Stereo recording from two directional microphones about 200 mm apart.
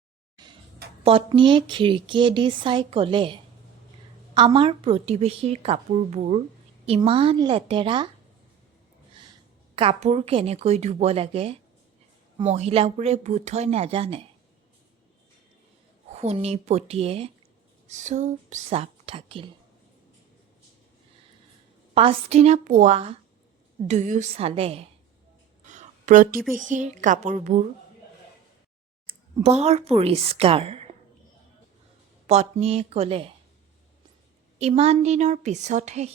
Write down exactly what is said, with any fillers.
পত্নীয়ে খিৰিকীয়েদি চাই ক'লে, আমাৰ প্ৰতিবেশীৰ কাপোৰবোৰ ইমান লেতেৰা। কাপোৰ কেনেকৈ ধুব লাগে মহিলাবোৰে বোধহয় নাজানে। শুনি পতিয়ে চুপচাপ থাকিল। পাছদিনা পুৱা দুয়ো চালে প্ৰতিবেশীৰ কাপোৰবোৰ বৰ পৰিষ্কাৰ। পত্নীয়ে ক'লে, ইমান দিনৰ পিছতহে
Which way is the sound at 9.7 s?
30° right (ahead or behind).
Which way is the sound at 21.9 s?
30° right (ahead or behind).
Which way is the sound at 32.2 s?
30° right (ahead or behind).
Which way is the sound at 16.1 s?
30° right (ahead or behind).